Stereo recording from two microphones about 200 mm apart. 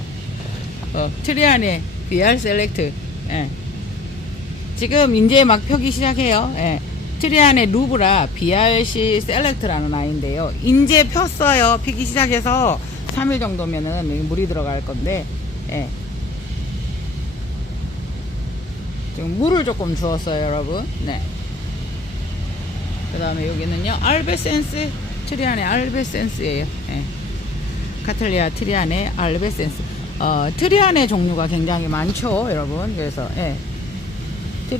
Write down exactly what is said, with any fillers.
어, 트리 안에 브이알 셀렉트. 예. 지금 이제 막 펴기 시작해요. 예. 트리 안에 루브라 브이알씨 셀렉트라는 아이인데요. 이제 폈어요. 피기 시작해서 삼 일 정도면은 물이 들어갈 건데, 예. 지금 물을 조금 주었어요, 여러분. 네. 그 다음에 여기는요, 알베센스, 트리 안에 알베센스예요. 예. 카틀리아 트리 안에 알베센스. 어, 트리 안에 종류가 굉장히 많죠, 여러분. 그래서, 예.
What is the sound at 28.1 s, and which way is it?
Speech, 35° left (ahead or behind).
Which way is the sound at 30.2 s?
40° left (ahead or behind).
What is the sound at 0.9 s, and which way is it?
Speech, 40° left (ahead or behind).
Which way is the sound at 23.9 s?
35° left (ahead or behind).